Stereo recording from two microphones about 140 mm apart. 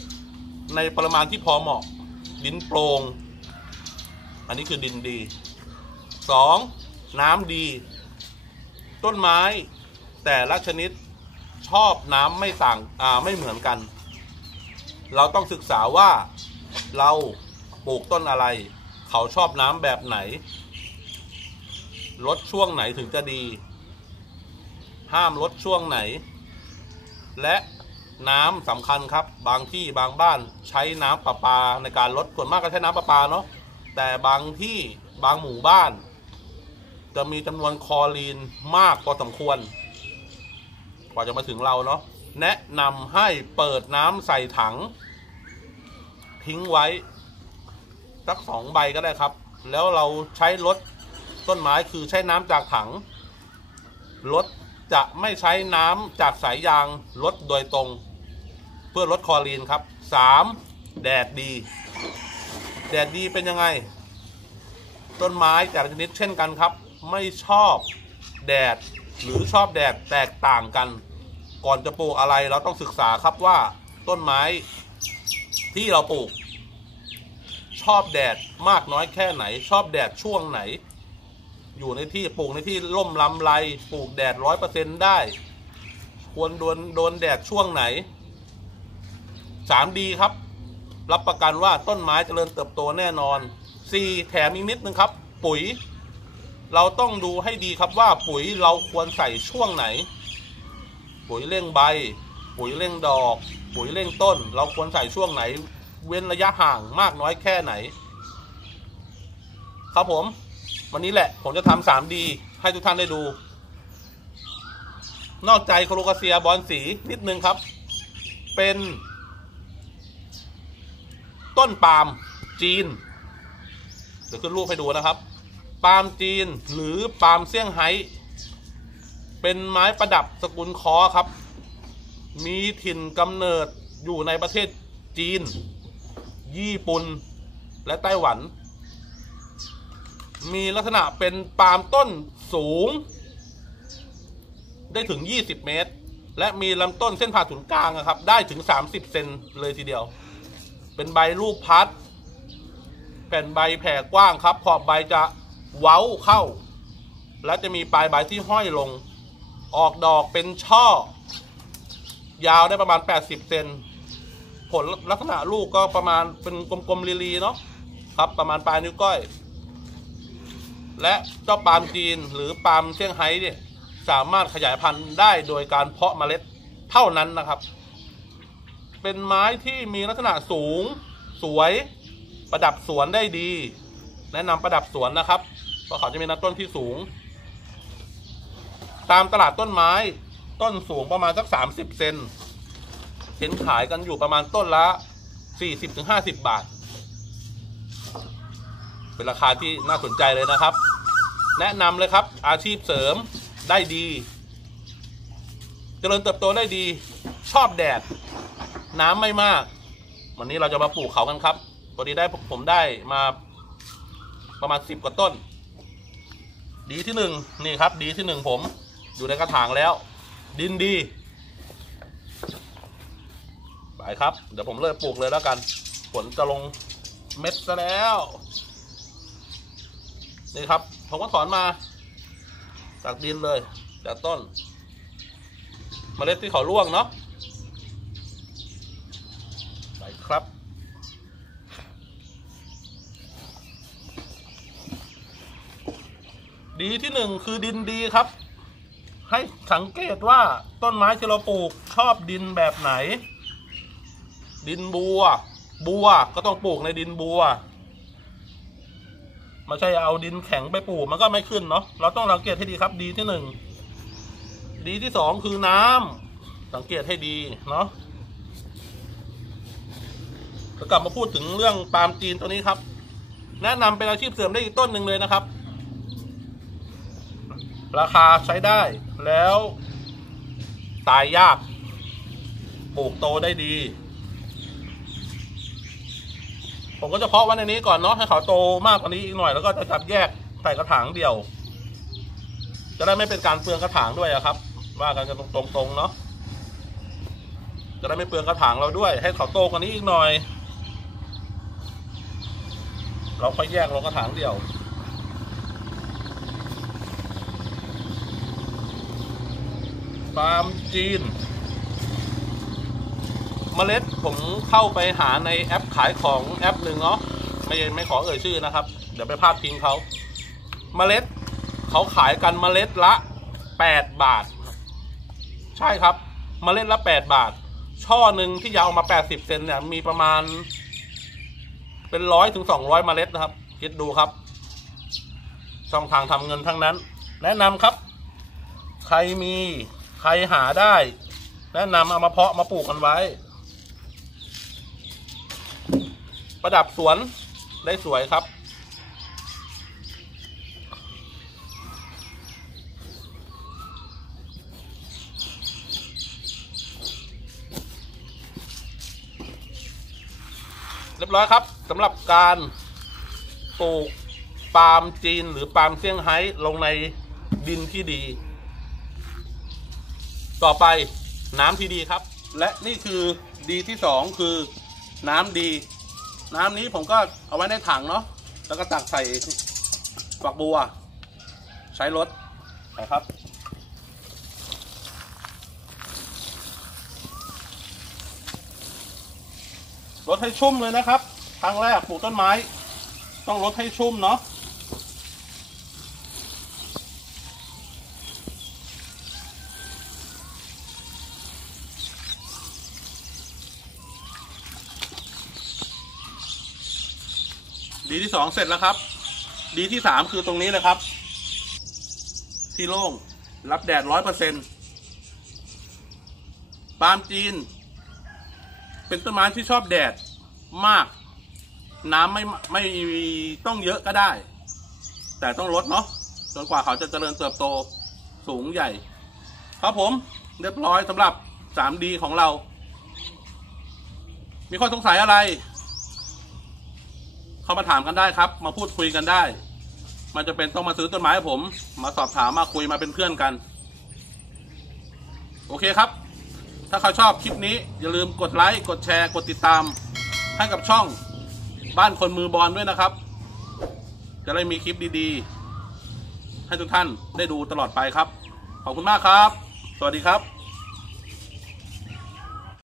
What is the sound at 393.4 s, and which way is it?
Speech, 5° right (ahead or behind).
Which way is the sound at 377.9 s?
10° right (ahead or behind).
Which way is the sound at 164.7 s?
Centre (ahead or behind).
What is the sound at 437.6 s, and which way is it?
A man's voice, 10° right (ahead or behind).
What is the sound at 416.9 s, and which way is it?
A man's voice, 10° right (ahead or behind).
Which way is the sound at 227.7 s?
Centre (ahead or behind).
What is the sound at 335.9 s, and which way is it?
A man's voice, 10° left (ahead or behind).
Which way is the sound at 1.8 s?
5° right (ahead or behind).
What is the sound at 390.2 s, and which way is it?
Speech, 5° right (ahead or behind).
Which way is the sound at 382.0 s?
10° right (ahead or behind).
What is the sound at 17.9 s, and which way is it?
Speech, 5° left (ahead or behind).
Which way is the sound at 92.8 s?
10° left (ahead or behind).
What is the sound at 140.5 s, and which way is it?
A man's voice, centre (ahead or behind).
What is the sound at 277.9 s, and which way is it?
A man's voice, centre (ahead or behind).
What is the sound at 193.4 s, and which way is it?
Speech, 5° left (ahead or behind).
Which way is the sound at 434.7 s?
10° right (ahead or behind).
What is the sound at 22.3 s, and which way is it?
Speech, 45° left (ahead or behind).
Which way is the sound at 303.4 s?
5° left (ahead or behind).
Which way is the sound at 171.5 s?
Centre (ahead or behind).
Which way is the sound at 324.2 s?
10° left (ahead or behind).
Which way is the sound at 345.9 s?
20° right (ahead or behind).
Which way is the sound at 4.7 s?
45° left (ahead or behind).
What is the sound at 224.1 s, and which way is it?
A man's voice, centre (ahead or behind).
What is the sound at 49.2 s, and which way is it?
A man's voice, 45° left (ahead or behind).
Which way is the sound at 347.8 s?
5° left (ahead or behind).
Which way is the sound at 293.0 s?
Centre (ahead or behind).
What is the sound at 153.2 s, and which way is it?
A man's voice, centre (ahead or behind).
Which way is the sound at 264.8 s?
10° left (ahead or behind).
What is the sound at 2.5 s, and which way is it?
Speech, centre (ahead or behind).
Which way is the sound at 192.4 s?
40° right (ahead or behind).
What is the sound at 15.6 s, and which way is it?
Speech, 45° left (ahead or behind).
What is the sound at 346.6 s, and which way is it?
Speech, 5° left (ahead or behind).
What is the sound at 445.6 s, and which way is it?
A man's voice, 10° right (ahead or behind).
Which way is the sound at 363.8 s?
Centre (ahead or behind).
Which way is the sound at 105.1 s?
45° left (ahead or behind).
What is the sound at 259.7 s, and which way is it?
A man's voice, 5° left (ahead or behind).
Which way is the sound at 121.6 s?
5° left (ahead or behind).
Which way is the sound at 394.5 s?
10° left (ahead or behind).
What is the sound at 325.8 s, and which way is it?
A man's voice, 10° left (ahead or behind).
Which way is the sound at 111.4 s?
45° left (ahead or behind).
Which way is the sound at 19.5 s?
50° left (ahead or behind).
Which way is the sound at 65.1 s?
10° left (ahead or behind).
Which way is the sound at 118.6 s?
5° left (ahead or behind).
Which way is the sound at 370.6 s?
5° left (ahead or behind).